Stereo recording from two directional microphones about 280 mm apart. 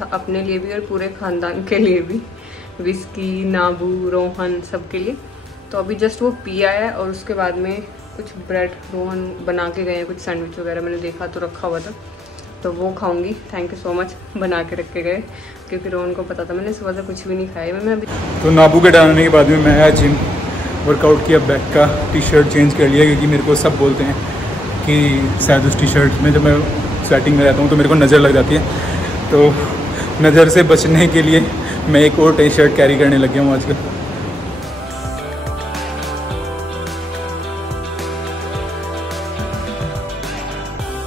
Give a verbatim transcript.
अपने लिए भी और पूरे खानदान के लिए भी, विस्की, नाबू, रोहन सबके लिए। तो अभी जस्ट वो पिया है और उसके बाद में कुछ ब्रेड रोहन बना के गए हैं, कुछ सैंडविच वगैरह मैंने देखा तो रखा हुआ था, तो वो खाऊंगी। थैंक यू सो मच, बना के रख के गए क्योंकि रोहन को पता था मैंने सुबह से कुछ भी नहीं खाया। मैं अभी तो नाबू के डालने के बाद में मैं आया जिम, वर्कआउट किया, बैक का टी शर्ट चेंज कर लिया क्योंकि मेरे को सब बोलते हैं कि शायद उस टी शर्ट में जब मैं स्वेटिंग में रहता हूँ तो मेरे को नज़र लग जाती है। तो नज़र से बचने के लिए मैं एक और टी शर्ट कैरी करने लग गया हूँ आजकल।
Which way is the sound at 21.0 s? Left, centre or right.
Centre.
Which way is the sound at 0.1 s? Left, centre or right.
Centre.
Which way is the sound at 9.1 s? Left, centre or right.
Centre.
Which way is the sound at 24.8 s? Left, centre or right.
Centre.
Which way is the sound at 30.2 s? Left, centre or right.
Centre.